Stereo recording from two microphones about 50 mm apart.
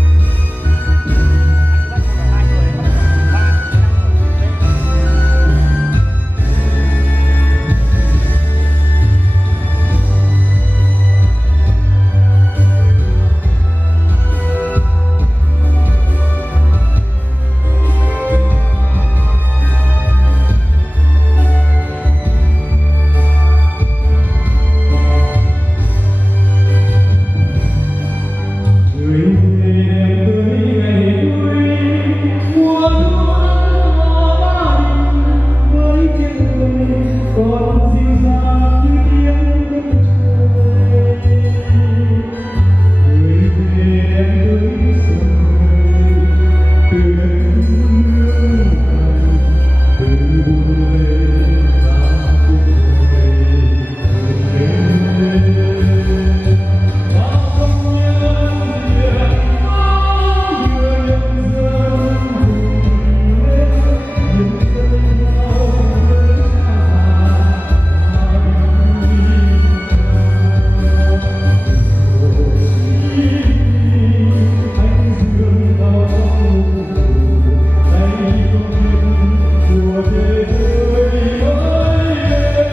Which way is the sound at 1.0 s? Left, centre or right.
Left.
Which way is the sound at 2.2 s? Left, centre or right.
Right.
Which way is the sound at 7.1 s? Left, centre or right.
Left.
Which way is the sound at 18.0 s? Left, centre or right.
Right.